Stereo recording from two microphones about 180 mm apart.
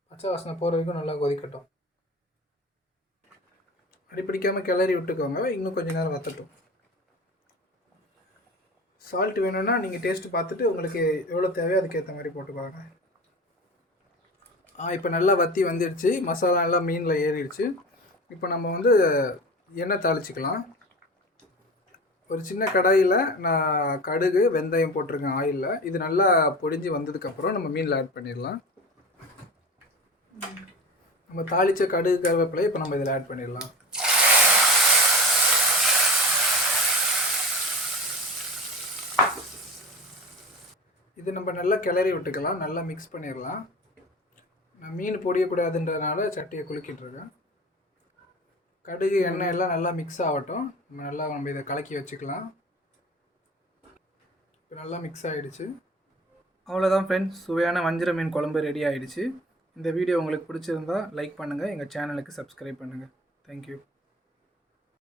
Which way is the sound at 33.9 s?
5° right (ahead or behind).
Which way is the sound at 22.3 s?
45° left (ahead or behind).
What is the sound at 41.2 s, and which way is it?
Speech, 45° left (ahead or behind).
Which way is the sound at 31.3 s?
50° left (ahead or behind).